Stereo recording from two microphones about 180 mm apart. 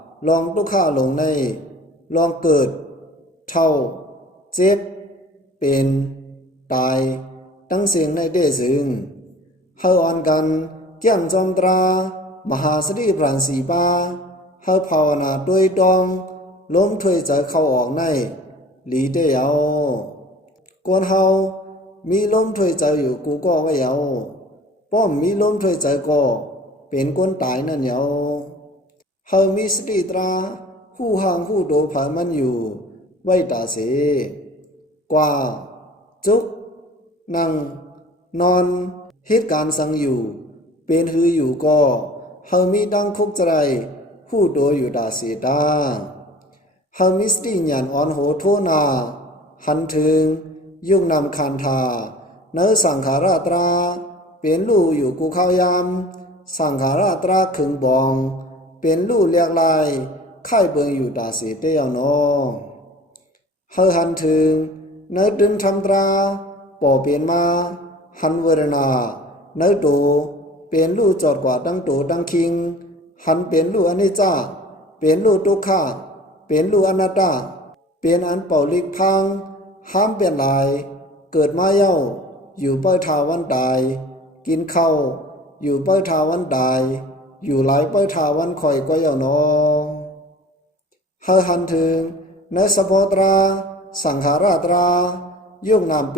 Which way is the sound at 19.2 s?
50° left (ahead or behind).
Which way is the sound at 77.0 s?
50° left (ahead or behind).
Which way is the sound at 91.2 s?
50° left (ahead or behind).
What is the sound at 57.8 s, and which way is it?
Speech, 50° left (ahead or behind).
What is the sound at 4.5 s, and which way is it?
Mantra, 50° left (ahead or behind).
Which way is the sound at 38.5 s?
50° left (ahead or behind).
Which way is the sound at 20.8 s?
50° left (ahead or behind).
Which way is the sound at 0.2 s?
50° left (ahead or behind).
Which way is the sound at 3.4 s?
50° left (ahead or behind).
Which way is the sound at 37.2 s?
50° left (ahead or behind).